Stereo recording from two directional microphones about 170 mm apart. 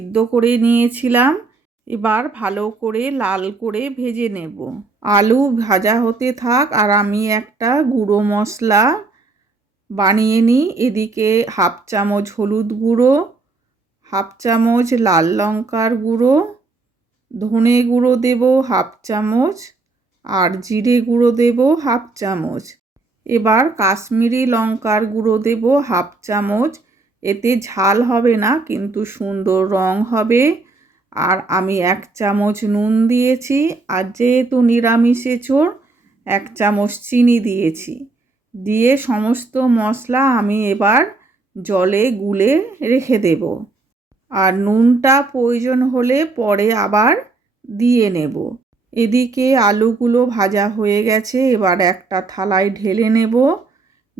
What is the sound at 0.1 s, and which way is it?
Speech, 5° right (ahead or behind).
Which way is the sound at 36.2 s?
15° right (ahead or behind).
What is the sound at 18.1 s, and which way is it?
Speech, 20° right (ahead or behind).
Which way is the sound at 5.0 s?
20° right (ahead or behind).